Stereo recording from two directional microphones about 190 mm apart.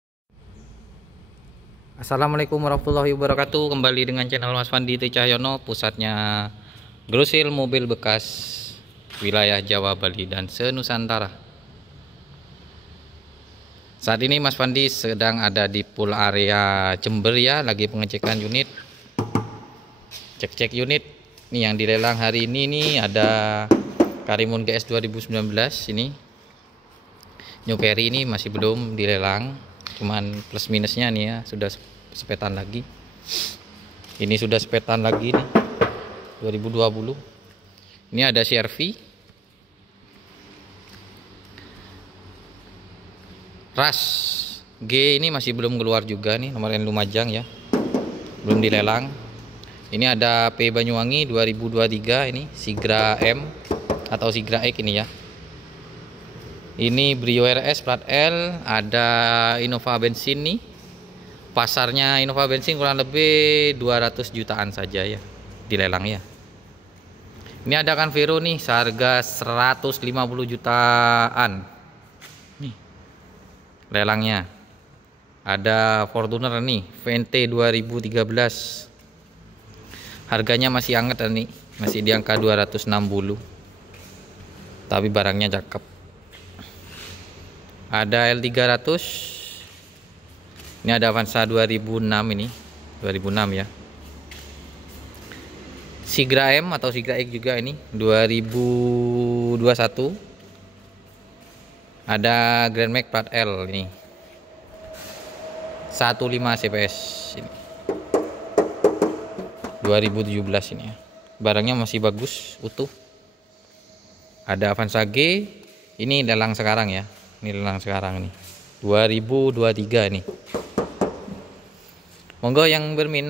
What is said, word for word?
Assalamualaikum warahmatullahi wabarakatuh. Kembali dengan channel Mas Fandi T. Cahyono, pusatnya grosir mobil bekas wilayah Jawa, Bali, dan se-Nusantara. Saat ini Mas Fandi sedang ada di pool area Jember ya, lagi pengecekan unit, cek-cek unit. Nih yang dilelang hari ini nih ada Karimun G S dua ribu sembilan belas ini. New Carry ini masih belum dilelang, cuman plus minusnya nih ya, sudah sepetan lagi. Ini sudah sepetan lagi nih, dua ribu dua puluh. Ini ada C R V Ras G, ini masih belum keluar juga nih, nomor N Lumajang ya, belum dilelang. Ini ada P Banyuwangi dua ribu dua puluh tiga, ini Sigra M atau Sigra X ini ya. Ini Brio R S plat L, ada Innova bensin nih. Pasarnya Innova bensin kurang lebih dua ratus jutaan saja ya, dilelang ya. Ini ada Canvero nih, seharga seratus lima puluh jutaan. Nih. Lelangnya. Ada Fortuner nih, Vente dua ribu tiga belas. Harganya masih hangat nih, masih di angka dua ratus enam puluh. Tapi barangnya cakep. Ada L tiga ratus. Ini ada Avanza dua ribu enam ini, dua ribu enam ya. Sigra M atau Sigra X juga ini, dua ribu dua puluh satu. Ada Grand Max plat L ini, seratus lima C P S ini, dua ribu tujuh belas ini ya. Barangnya masih bagus, utuh. Ada Avanza G, ini lelang sekarang ya. Ini lelang sekarang nih, dua ribu dua puluh tiga nih. Monggo yang berminat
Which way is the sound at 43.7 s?
5° left (ahead or behind).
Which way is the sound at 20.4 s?
Centre (ahead or behind).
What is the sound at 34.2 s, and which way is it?
Speech, 5° right (ahead or behind).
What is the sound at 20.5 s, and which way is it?
Speech, centre (ahead or behind).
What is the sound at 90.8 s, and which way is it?
A man's voice, centre (ahead or behind).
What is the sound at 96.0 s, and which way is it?
A man's voice, 5° left (ahead or behind).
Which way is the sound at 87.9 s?
Centre (ahead or behind).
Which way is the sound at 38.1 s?
5° left (ahead or behind).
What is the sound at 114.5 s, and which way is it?
A man's voice, centre (ahead or behind).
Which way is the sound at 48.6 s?
Centre (ahead or behind).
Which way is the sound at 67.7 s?
Centre (ahead or behind).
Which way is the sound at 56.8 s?
5° left (ahead or behind).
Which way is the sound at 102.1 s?
Centre (ahead or behind).